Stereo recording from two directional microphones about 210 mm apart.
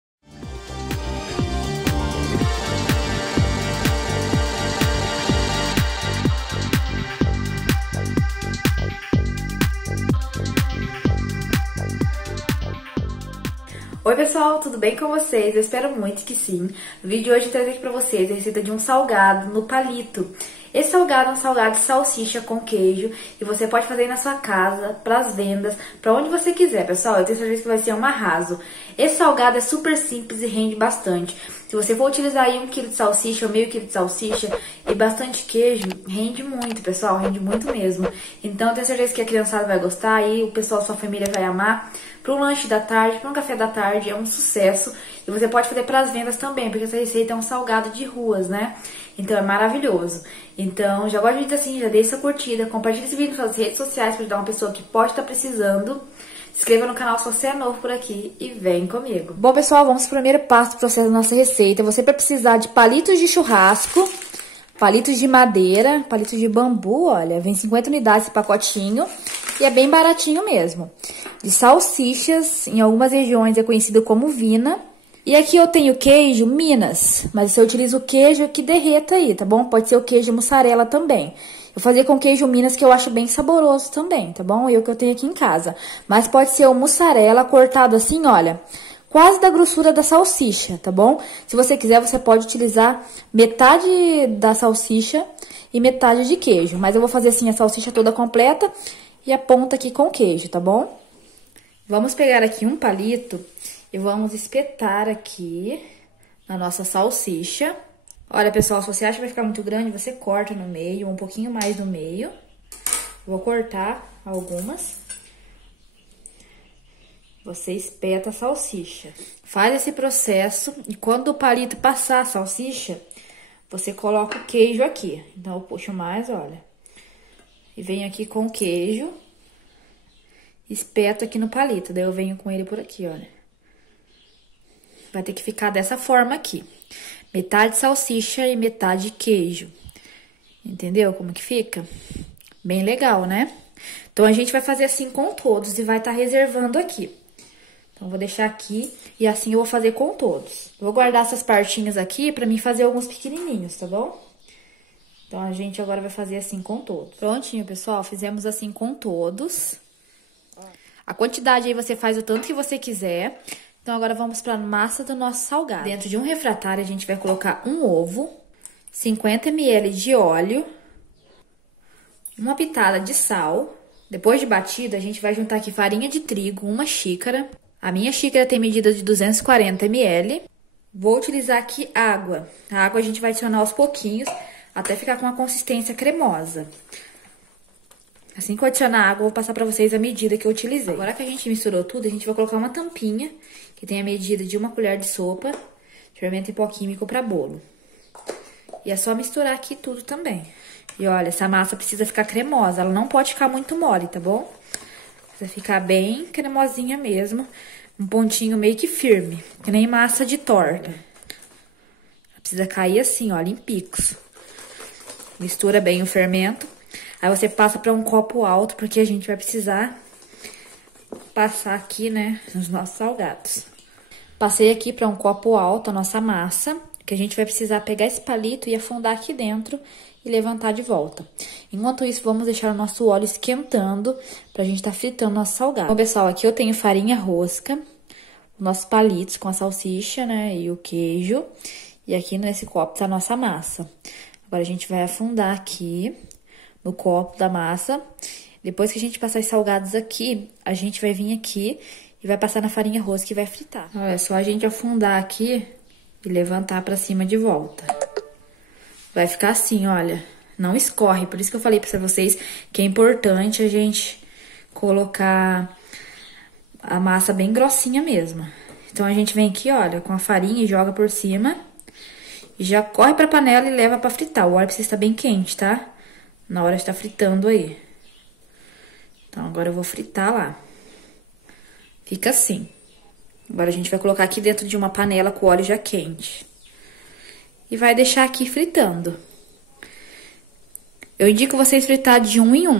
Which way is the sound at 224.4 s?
25° right (ahead or behind).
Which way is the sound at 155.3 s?
35° right (ahead or behind).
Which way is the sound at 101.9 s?
45° right (ahead or behind).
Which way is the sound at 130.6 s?
40° right (ahead or behind).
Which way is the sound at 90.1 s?
20° right (ahead or behind).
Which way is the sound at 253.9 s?
50° right (ahead or behind).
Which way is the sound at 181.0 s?
45° right (ahead or behind).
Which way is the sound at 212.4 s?
45° right (ahead or behind).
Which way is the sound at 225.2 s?
25° right (ahead or behind).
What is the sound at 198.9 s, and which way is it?
A woman's voice, 45° right (ahead or behind).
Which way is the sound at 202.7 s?
45° right (ahead or behind).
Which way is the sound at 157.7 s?
35° right (ahead or behind).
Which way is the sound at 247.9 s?
40° right (ahead or behind).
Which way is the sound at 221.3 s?
45° right (ahead or behind).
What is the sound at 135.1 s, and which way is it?
A woman's voice, 40° right (ahead or behind).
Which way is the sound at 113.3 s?
40° right (ahead or behind).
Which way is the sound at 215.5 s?
50° right (ahead or behind).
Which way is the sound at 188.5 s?
45° right (ahead or behind).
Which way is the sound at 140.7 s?
45° right (ahead or behind).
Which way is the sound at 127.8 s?
35° right (ahead or behind).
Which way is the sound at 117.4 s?
35° right (ahead or behind).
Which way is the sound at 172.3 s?
45° right (ahead or behind).